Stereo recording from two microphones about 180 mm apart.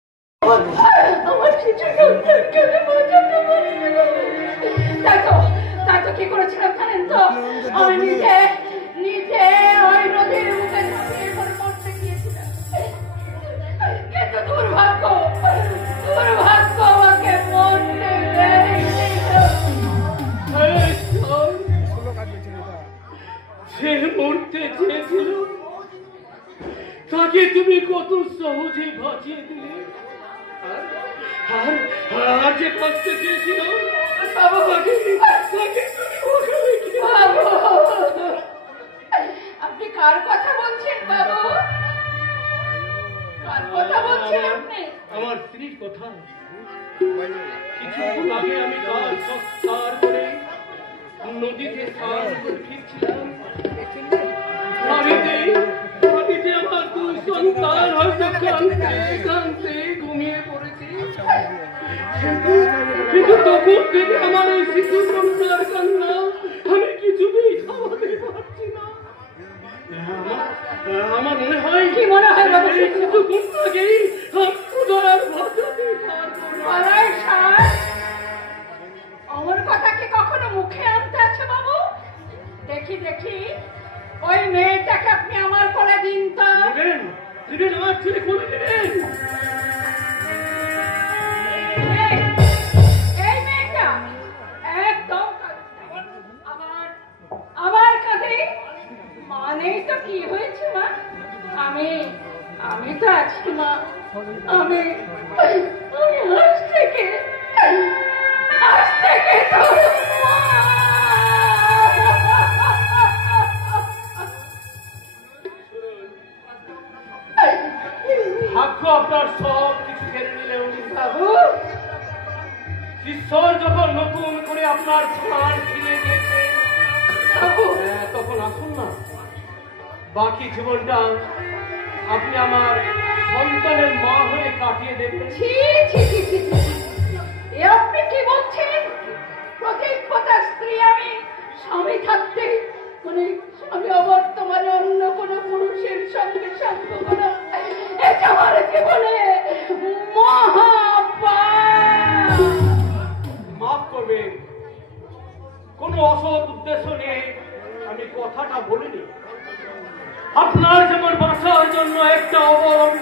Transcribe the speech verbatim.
আমার আমার চিঠির কেড়ে বাঁচাতে পারছিল। তাই তো তাই তো কি করেছিলাম জানেন তো? আমি নিজে নিজে ওই নদীর মুখে ঝাঁপিয়ে পড়ে মরতে গিয়েছিলাম। কিন্তু দুর্ভাগ্য দুর্ভাগ্য আমাকে মরতে দেয়নি। সে মরতে চেয়েছিল, তাকে তুমি কত সহজে বাঁচিয়ে দিলে। আর আর যে বাঁচতে চেয়েছিল আপনি কার কথা বলছেন বাবু? কার কথা বলছেন আপনি? আমার স্ত্রীর কথা। কিছুক্ষণ আগে আমি কাল সকাল করে নদীতে স্নান করে ফিরছিলাম। বাড়িতে বাড়িতে আমার দুই সন্তান হয়তো কাঁদতে কাঁদতে ঘুমিয়ে পড়েছে। কিন্তু তখন থেকে আমার এই শিশু সন্তানের কান্না আমি কিছুতেই থামাতে পারছি না। আমার মনে হয় কি মনে হয় কিছুক্ষণ আগেই আমার কথা কি কখনো মুখে আনতে আছে বাবু? দেখি দেখি ওই মেয়েটাকে আপনি আমার কোলে দিন তো। আমার ছেলে কোলে দিবেন? এই মেয়েটা একদম আমার আমার কাঁধে মানেই তো কি হয়েছে মা? আমি আমি তো আছি মা। আমি আমি আজ থেকে আজ থেকে তো ভাগ্য আপনার সব কিছু কেড়ে নিলেও বাবু, ঈশ্বর যখন নতুন করে আপনার প্রাণ ফিরে দিয়েছে তখন আসুন না, বাকি জীবনটা আপনি আমার সন্তানের মা হয়ে কাটিয়ে দেবেন। আপনি কি বলছেন? প্রতিজ্ঞতা স্ত্রী আমি, স্বামী থাকতে মানে আমি অবর্তমানে অন্য কোন পুরুষের সঙ্গে সম্পর্ক না, এটা আমার জীবনে মহাপাপ। মাফ করবেন, কোন অসৎ উদ্দেশ্য নিয়ে আমি কথাটা বলিনি। আপনার যেমন বাঁচার জন্য একটা অবলম্বন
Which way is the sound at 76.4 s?
30° left (ahead or behind).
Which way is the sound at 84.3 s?
30° left (ahead or behind).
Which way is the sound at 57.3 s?
30° left (ahead or behind).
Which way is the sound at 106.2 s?
30° left (ahead or behind).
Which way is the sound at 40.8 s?
30° left (ahead or behind).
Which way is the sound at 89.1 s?
30° left (ahead or behind).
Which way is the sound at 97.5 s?
30° left (ahead or behind).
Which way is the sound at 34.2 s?
25° left (ahead or behind).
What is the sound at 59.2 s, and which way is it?
Yodeling, 30° left (ahead or behind).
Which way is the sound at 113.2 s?
30° left (ahead or behind).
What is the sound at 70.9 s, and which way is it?
Speech, 30° left (ahead or behind).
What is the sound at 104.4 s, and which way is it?
A man's voice, 30° left (ahead or behind).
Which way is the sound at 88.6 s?
30° left (ahead or behind).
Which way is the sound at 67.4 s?
30° left (ahead or behind).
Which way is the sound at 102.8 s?
30° left (ahead or behind).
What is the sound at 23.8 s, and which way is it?
Speech, 30° left (ahead or behind).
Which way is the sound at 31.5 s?
30° left (ahead or behind).